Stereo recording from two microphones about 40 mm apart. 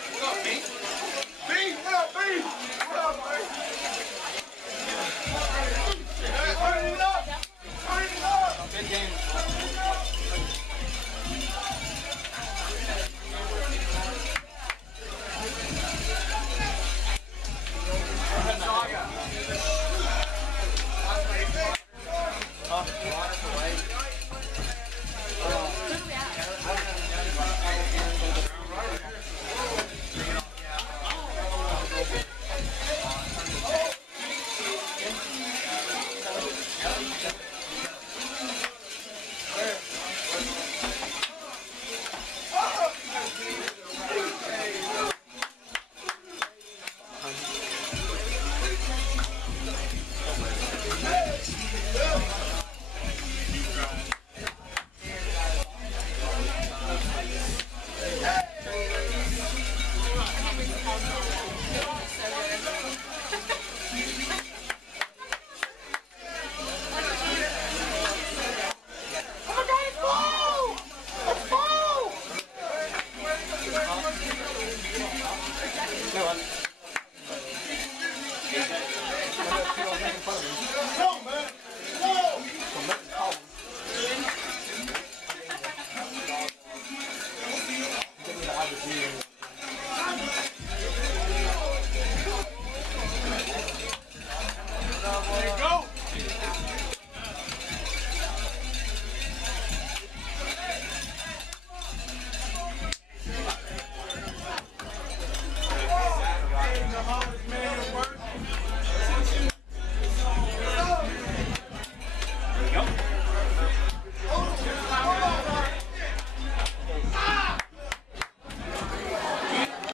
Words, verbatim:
What up, B? B, what up, B? What up, B? Hey, turn it up! Turn it up! Good game.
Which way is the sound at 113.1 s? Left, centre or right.
Centre.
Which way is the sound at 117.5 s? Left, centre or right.
Centre.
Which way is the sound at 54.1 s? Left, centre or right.
Centre.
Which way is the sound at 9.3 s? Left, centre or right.
Centre.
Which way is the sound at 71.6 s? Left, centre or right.
Right.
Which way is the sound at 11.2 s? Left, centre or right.
Centre.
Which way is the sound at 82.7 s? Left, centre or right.
Centre.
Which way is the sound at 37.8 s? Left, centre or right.
Centre.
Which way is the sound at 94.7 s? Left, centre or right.
Centre.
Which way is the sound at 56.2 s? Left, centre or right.
Centre.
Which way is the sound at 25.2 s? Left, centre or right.
Right.